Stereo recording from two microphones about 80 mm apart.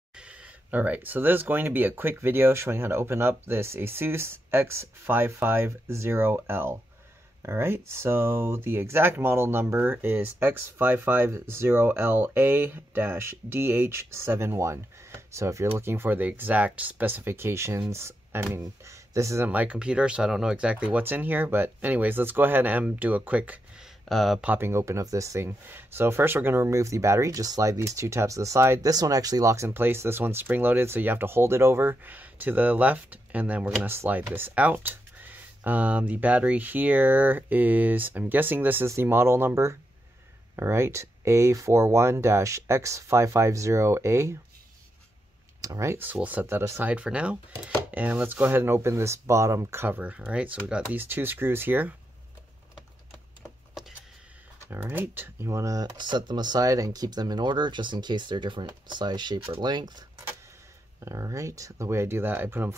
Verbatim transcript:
Alright, so this is going to be a quick video showing how to open up this Asus X five five zero L. Alright, so the exact model number is X five five zero L A D H seventy-one. So if you're looking for the exact specifications, I mean, this isn't my computer, so I don't know exactly what's in here, but anyways, let's go ahead and do a quick uh, popping open of this thing. So first we're going to remove the battery. Just slide these two tabs to the side. This one actually locks in place. This one's spring-loaded, so you have to hold it over to the left, and then we're going to slide this out. Um, the battery here is, I'm guessing this is the model number. Alright, A forty-one X five fifty A. Alright, so we'll set that aside for now. And let's go ahead and open this bottom cover. Alright, so we got these two screws here. Alright, you want to set them aside and keep them in order just in case they're different size, shape, or length. Alright, the way I do that, I put them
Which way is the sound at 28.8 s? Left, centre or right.
Right.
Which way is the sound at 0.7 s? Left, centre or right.
Centre.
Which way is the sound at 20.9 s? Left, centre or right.
Right.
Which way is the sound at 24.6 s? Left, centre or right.
Right.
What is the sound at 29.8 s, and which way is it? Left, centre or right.
Speech, right.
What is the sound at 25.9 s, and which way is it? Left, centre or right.
Speech, right.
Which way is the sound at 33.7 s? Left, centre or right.
Right.